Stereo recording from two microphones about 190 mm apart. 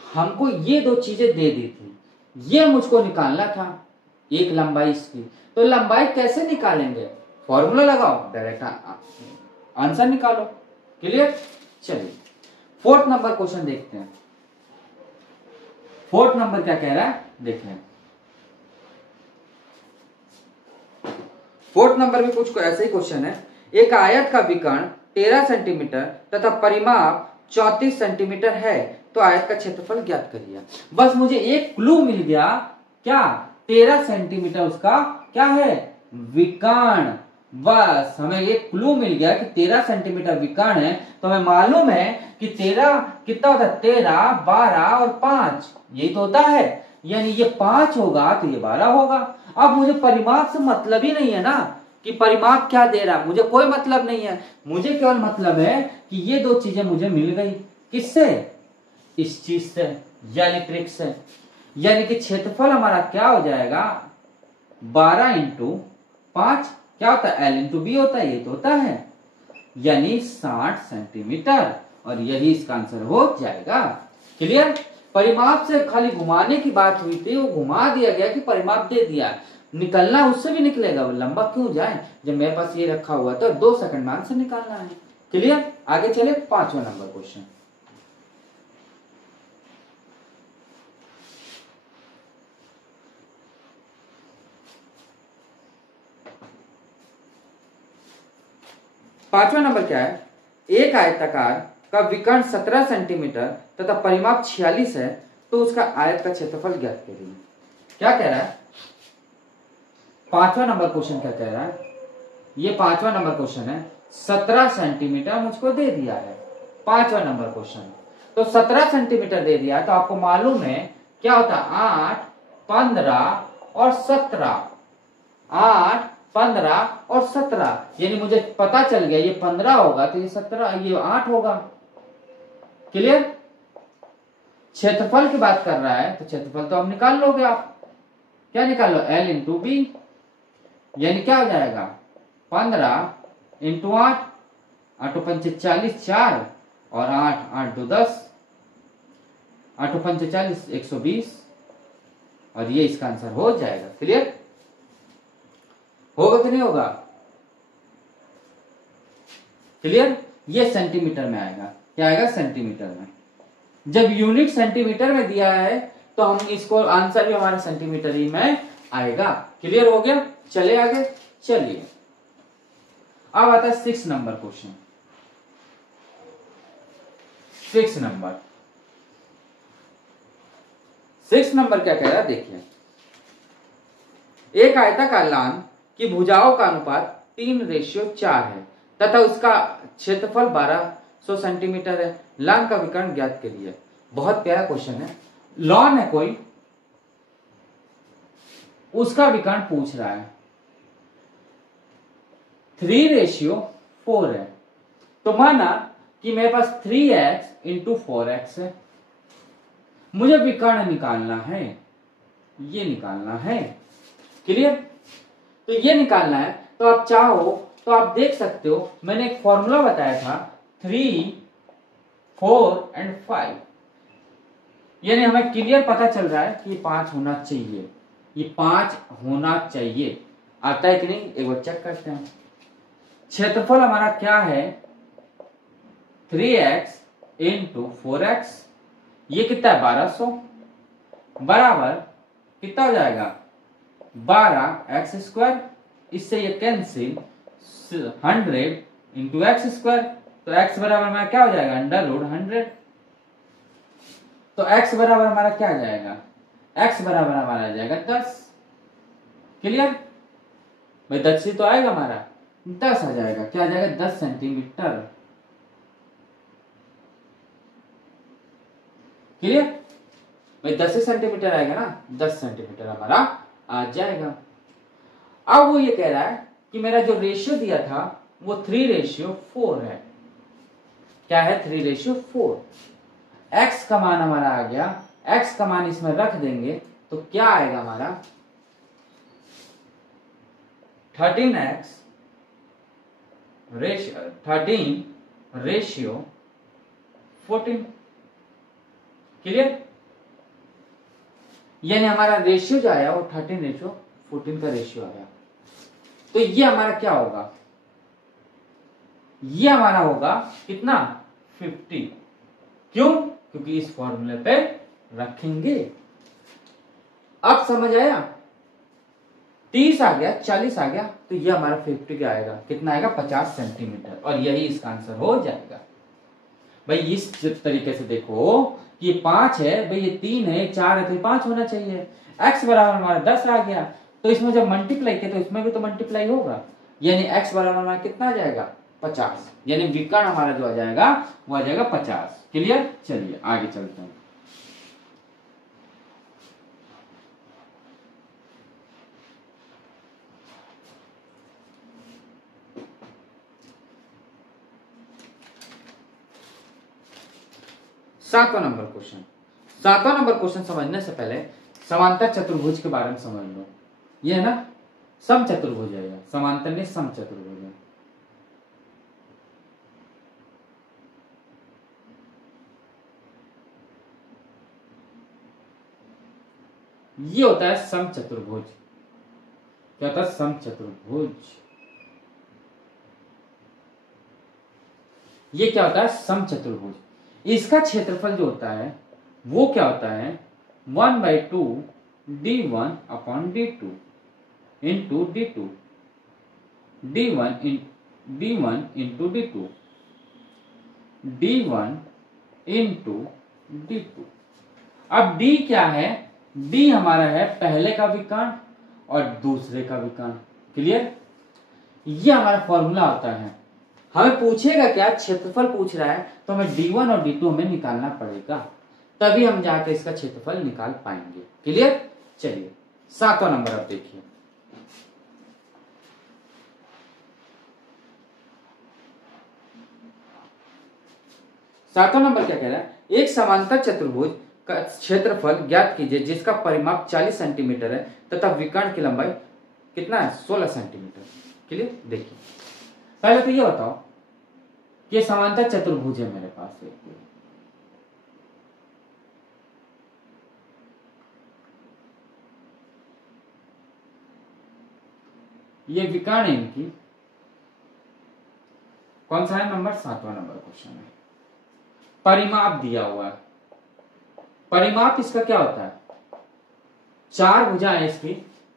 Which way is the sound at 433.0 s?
20° left (ahead or behind).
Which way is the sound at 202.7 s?
15° left (ahead or behind).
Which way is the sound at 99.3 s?
10° left (ahead or behind).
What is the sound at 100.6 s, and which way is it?
Speech, 10° left (ahead or behind).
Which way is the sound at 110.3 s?
10° left (ahead or behind).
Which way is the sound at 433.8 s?
10° left (ahead or behind).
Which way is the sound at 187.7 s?
5° left (ahead or behind).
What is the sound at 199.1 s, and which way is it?
Speech, 10° left (ahead or behind).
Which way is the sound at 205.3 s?
20° left (ahead or behind).